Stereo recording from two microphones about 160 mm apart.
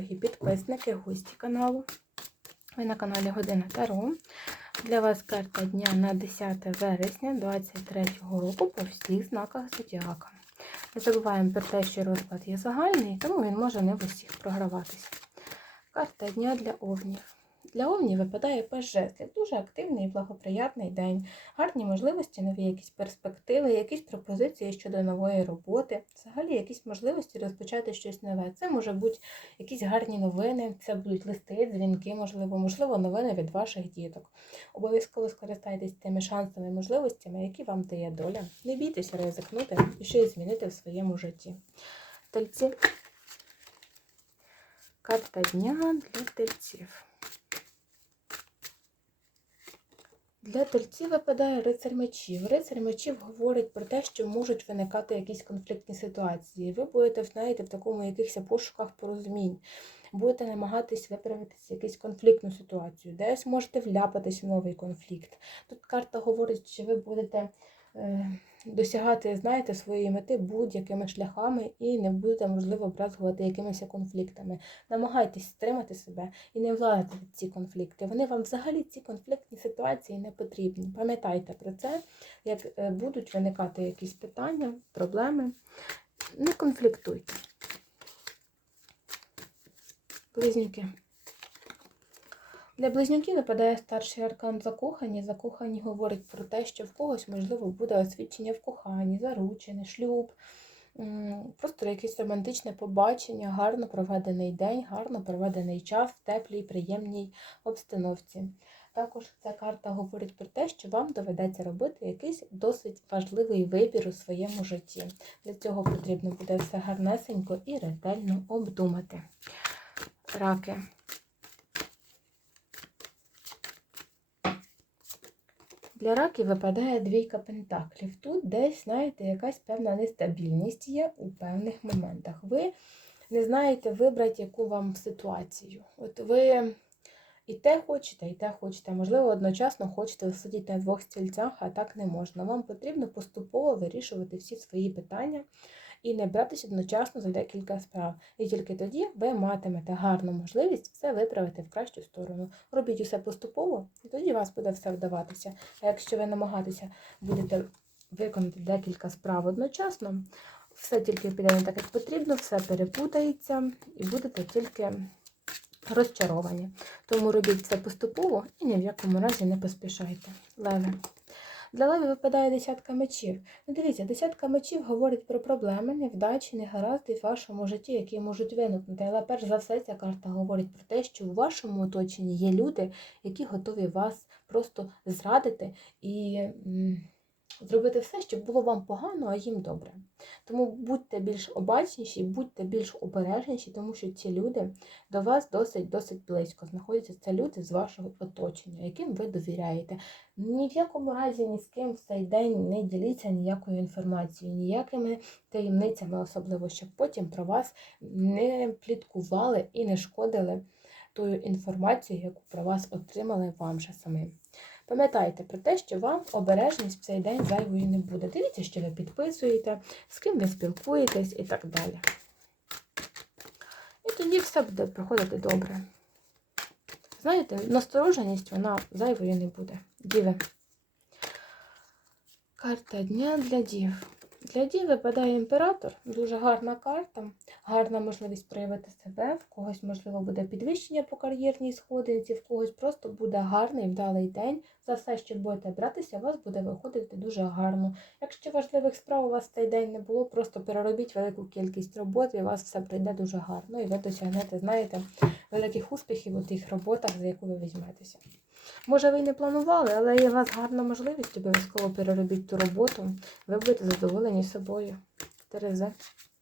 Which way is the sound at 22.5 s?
35° right (ahead or behind).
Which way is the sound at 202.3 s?
45° right (ahead or behind).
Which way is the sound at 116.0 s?
40° right (ahead or behind).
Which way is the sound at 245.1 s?
45° right (ahead or behind).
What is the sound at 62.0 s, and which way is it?
Speech, 60° right (ahead or behind).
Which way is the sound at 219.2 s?
35° right (ahead or behind).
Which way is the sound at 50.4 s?
20° right (ahead or behind).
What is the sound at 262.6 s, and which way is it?
Speech, 15° right (ahead or behind).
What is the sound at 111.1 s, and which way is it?
Speech, 30° right (ahead or behind).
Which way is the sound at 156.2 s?
35° right (ahead or behind).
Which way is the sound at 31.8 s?
40° right (ahead or behind).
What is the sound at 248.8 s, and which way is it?
Speech, 45° right (ahead or behind).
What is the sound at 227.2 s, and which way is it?
Speech, 30° right (ahead or behind).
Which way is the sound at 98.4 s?
45° right (ahead or behind).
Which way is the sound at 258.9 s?
30° right (ahead or behind).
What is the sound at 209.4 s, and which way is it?
Speech, 35° right (ahead or behind).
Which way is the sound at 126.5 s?
35° right (ahead or behind).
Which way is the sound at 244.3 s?
30° right (ahead or behind).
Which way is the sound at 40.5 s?
40° right (ahead or behind).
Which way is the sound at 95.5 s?
40° right (ahead or behind).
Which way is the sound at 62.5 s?
40° right (ahead or behind).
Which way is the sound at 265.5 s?
20° right (ahead or behind).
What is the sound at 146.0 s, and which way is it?
Speech, 30° right (ahead or behind).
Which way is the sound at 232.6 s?
30° right (ahead or behind).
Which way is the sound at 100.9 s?
35° right (ahead or behind).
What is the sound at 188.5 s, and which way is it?
Speech, 25° right (ahead or behind).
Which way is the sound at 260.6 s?
25° right (ahead or behind).